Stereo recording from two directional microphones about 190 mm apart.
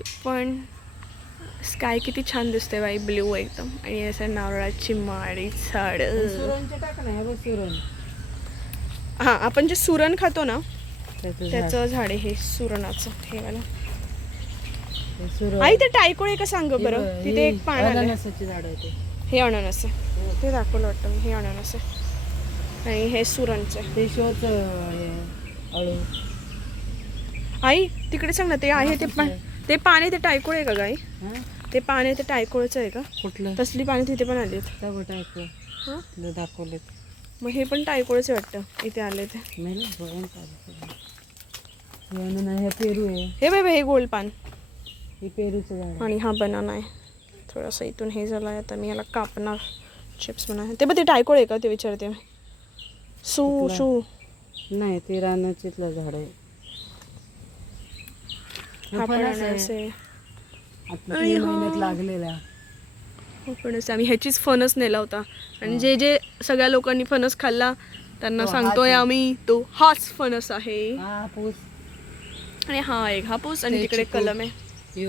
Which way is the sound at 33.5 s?
15° right (ahead or behind).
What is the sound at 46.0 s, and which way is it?
A woman's voice, 5° right (ahead or behind).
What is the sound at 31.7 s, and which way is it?
Speech, 5° right (ahead or behind).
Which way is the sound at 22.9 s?
5° right (ahead or behind).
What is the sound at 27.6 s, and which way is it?
Speech, 5° right (ahead or behind).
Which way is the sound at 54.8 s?
35° left (ahead or behind).